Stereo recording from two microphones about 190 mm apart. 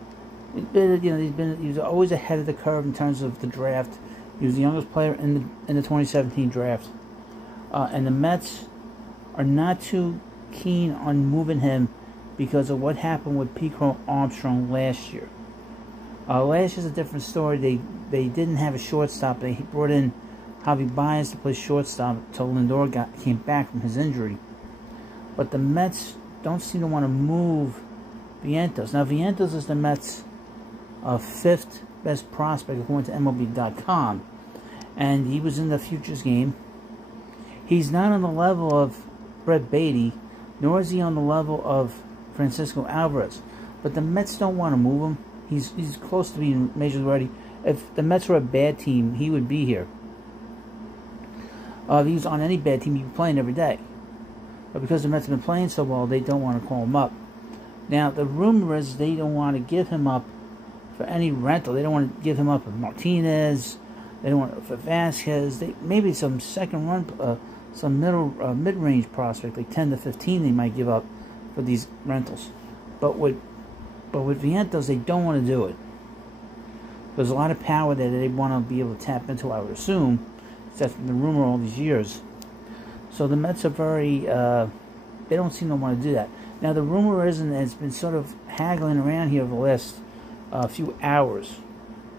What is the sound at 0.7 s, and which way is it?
Speech, 5° right (ahead or behind).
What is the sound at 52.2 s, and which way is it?
Speech, 15° right (ahead or behind).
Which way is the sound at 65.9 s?
15° right (ahead or behind).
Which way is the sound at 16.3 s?
5° right (ahead or behind).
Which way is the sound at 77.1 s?
10° right (ahead or behind).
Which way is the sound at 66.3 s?
Centre (ahead or behind).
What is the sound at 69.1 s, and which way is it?
Speech, 15° right (ahead or behind).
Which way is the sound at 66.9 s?
15° right (ahead or behind).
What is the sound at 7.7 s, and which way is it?
Speech, centre (ahead or behind).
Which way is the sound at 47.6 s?
Centre (ahead or behind).